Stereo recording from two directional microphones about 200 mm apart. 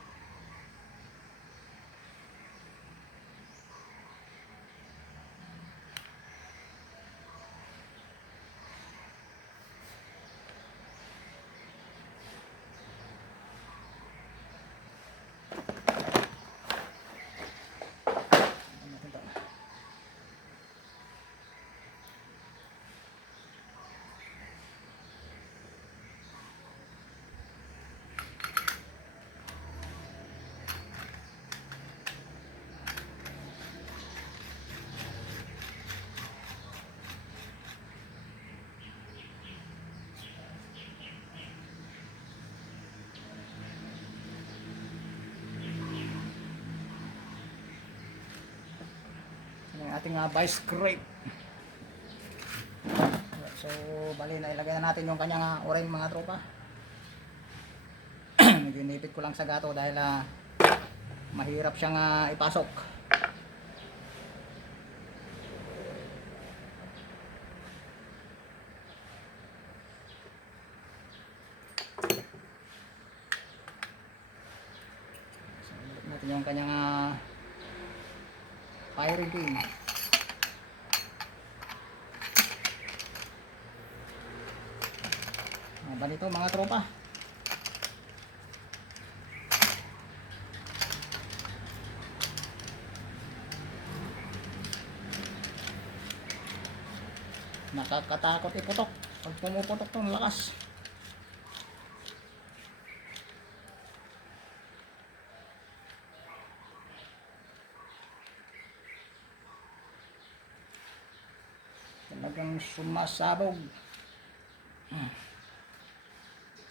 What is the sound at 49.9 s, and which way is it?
Speech, 30° right (ahead or behind).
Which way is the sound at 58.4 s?
30° right (ahead or behind).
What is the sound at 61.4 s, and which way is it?
A man's voice, 25° right (ahead or behind).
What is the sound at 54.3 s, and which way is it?
A man's voice, 15° right (ahead or behind).